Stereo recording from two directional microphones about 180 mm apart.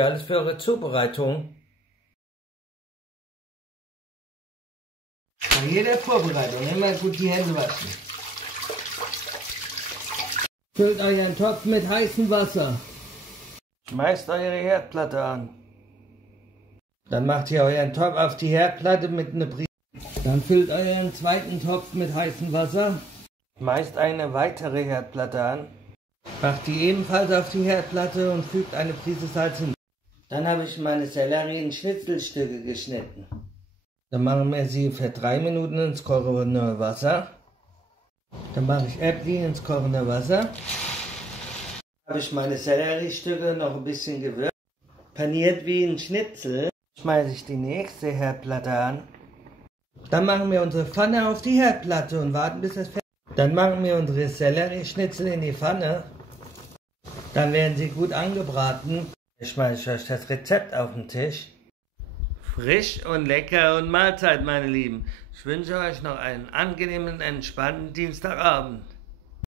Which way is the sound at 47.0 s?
Centre (ahead or behind).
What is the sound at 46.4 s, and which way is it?
Speech, 15° right (ahead or behind).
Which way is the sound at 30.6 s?
25° right (ahead or behind).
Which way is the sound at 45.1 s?
20° right (ahead or behind).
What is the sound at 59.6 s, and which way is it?
Speech, 20° left (ahead or behind).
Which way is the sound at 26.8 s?
10° right (ahead or behind).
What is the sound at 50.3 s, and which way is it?
Speech, 15° right (ahead or behind).